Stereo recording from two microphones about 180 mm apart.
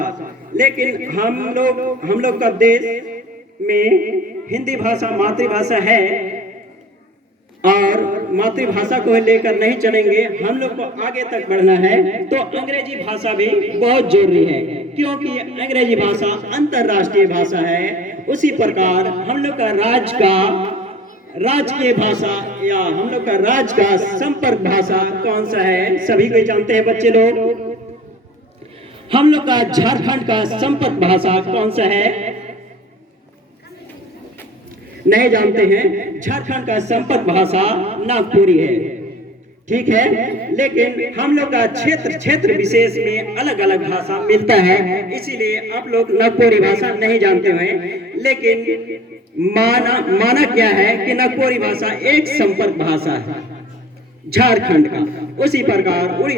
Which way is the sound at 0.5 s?
50° right (ahead or behind).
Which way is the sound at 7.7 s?
50° right (ahead or behind).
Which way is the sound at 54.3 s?
60° right (ahead or behind).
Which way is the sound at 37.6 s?
35° right (ahead or behind).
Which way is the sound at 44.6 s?
55° right (ahead or behind).